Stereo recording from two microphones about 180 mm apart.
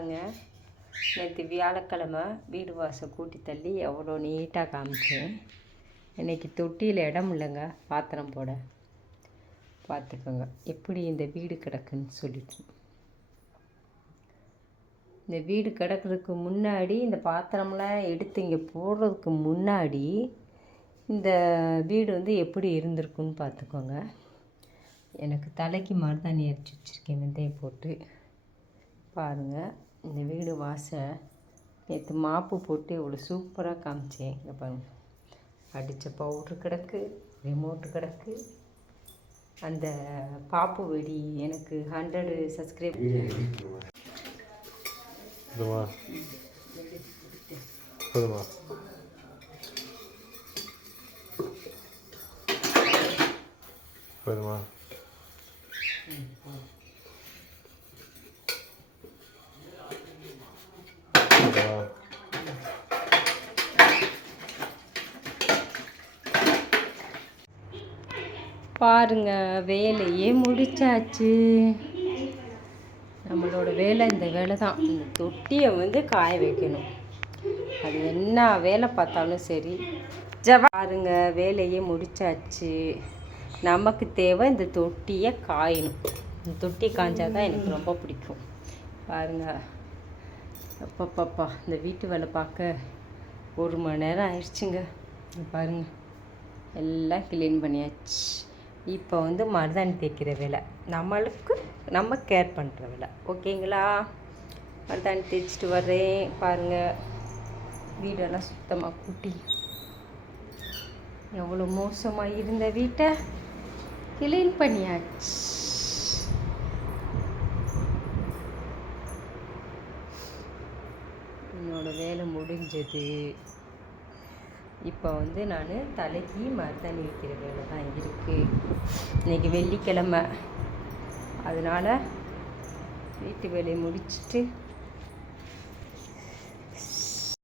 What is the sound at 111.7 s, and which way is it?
A woman's voice, 5° right (ahead or behind).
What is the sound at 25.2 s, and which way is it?
Speech, centre (ahead or behind).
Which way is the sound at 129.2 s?
5° right (ahead or behind).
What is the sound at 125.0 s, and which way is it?
Speech, 5° right (ahead or behind).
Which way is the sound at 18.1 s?
15° left (ahead or behind).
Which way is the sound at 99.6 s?
5° left (ahead or behind).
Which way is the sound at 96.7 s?
5° right (ahead or behind).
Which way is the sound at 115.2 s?
Centre (ahead or behind).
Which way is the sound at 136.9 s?
10° right (ahead or behind).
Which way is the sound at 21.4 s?
20° left (ahead or behind).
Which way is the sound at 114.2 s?
Centre (ahead or behind).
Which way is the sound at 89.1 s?
10° right (ahead or behind).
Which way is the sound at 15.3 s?
10° right (ahead or behind).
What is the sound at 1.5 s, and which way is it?
A woman's voice, centre (ahead or behind).